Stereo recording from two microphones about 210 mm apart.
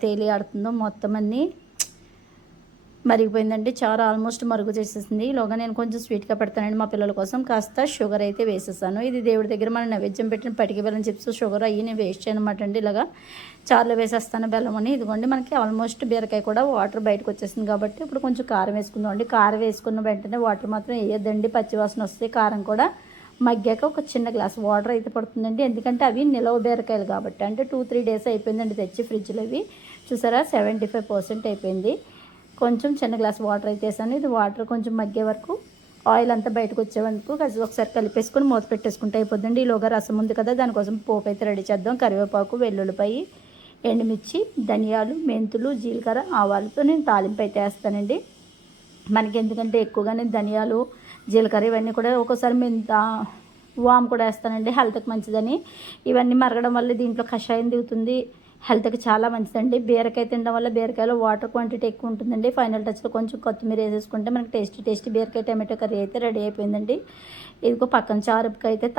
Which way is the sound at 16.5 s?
5° left (ahead or behind).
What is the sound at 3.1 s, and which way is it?
A woman's voice, 30° right (ahead or behind).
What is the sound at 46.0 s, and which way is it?
A woman's voice, 10° left (ahead or behind).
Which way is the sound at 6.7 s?
35° right (ahead or behind).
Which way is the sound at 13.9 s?
Centre (ahead or behind).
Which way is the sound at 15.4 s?
35° right (ahead or behind).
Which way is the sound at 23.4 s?
10° left (ahead or behind).